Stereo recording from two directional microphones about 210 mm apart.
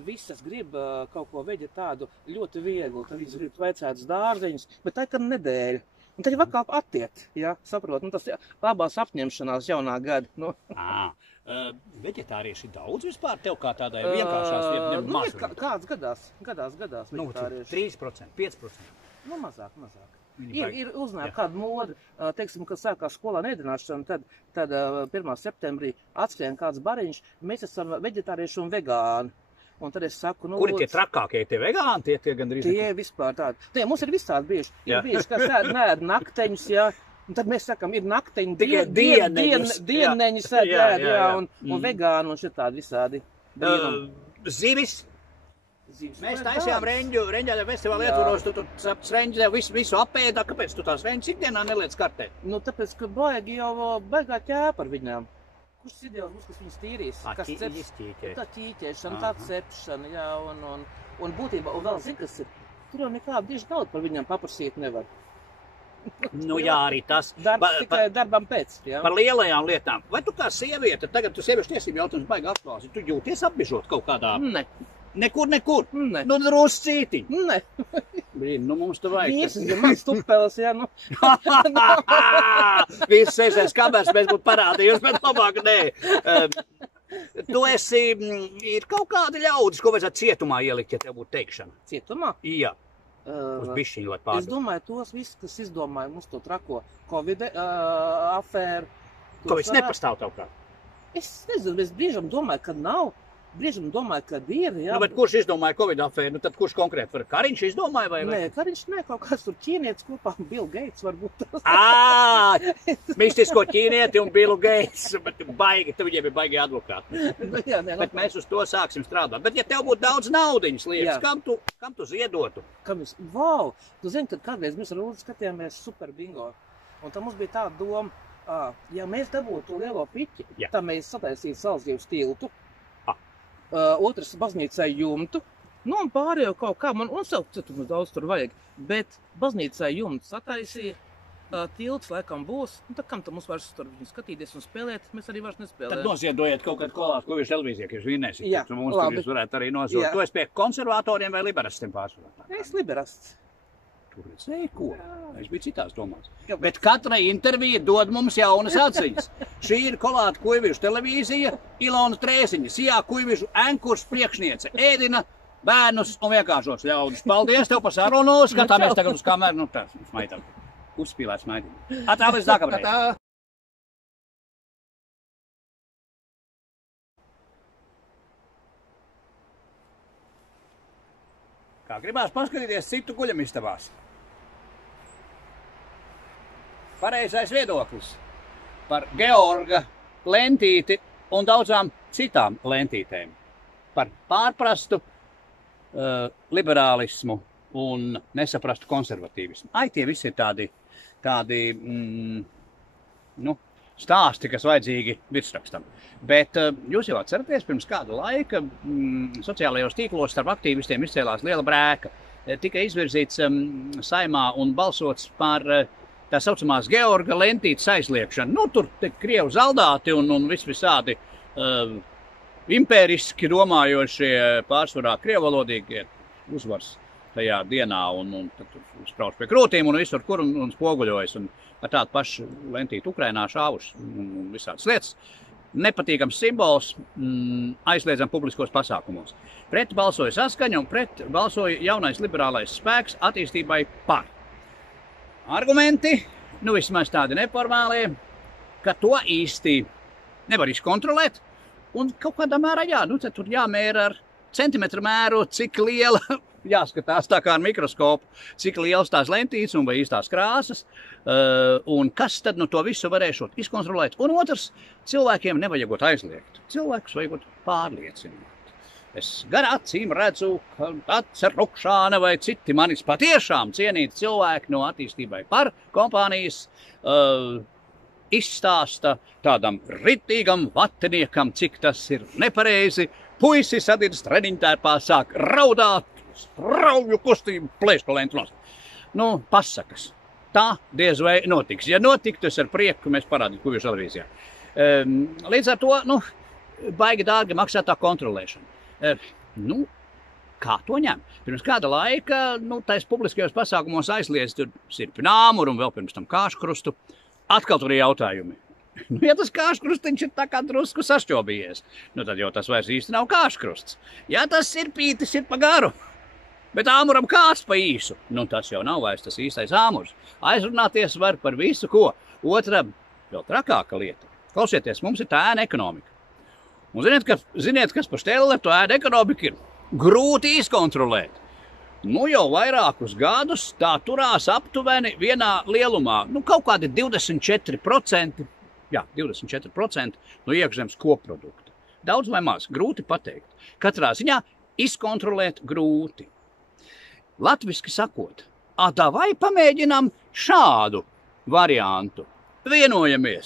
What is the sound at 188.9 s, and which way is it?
Speech, 5° left (ahead or behind).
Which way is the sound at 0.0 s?
25° right (ahead or behind).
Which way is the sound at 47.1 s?
15° left (ahead or behind).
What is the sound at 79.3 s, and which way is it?
Speech, 20° right (ahead or behind).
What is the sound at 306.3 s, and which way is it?
Speech, centre (ahead or behind).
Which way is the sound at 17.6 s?
15° left (ahead or behind).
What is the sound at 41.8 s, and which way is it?
A man's voice, 10° right (ahead or behind).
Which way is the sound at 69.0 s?
10° left (ahead or behind).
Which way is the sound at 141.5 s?
Centre (ahead or behind).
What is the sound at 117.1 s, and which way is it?
Speech, 15° right (ahead or behind).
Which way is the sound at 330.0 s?
5° right (ahead or behind).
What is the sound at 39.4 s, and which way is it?
A man's voice, 15° right (ahead or behind).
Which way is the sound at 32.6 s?
15° right (ahead or behind).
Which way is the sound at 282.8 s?
Centre (ahead or behind).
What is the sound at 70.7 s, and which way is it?
Speech, 15° left (ahead or behind).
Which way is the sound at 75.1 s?
35° left (ahead or behind).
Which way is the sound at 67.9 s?
15° right (ahead or behind).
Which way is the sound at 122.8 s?
15° right (ahead or behind).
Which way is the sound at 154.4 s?
15° left (ahead or behind).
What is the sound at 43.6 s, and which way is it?
Speech, 15° left (ahead or behind).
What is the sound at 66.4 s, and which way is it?
Speech, 10° left (ahead or behind).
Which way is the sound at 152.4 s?
15° right (ahead or behind).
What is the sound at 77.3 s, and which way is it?
Speech, 15° right (ahead or behind).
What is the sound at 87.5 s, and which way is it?
Speech, 15° left (ahead or behind).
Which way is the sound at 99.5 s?
15° left (ahead or behind).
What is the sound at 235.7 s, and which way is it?
Speech, 5° left (ahead or behind).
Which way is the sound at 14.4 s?
10° right (ahead or behind).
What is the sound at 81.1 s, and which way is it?
Speech, 15° left (ahead or behind).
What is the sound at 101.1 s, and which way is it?
Speech, 15° right (ahead or behind).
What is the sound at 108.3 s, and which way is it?
Speech, 15° right (ahead or behind).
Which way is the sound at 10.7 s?
30° left (ahead or behind).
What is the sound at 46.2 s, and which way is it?
Speech, 15° left (ahead or behind).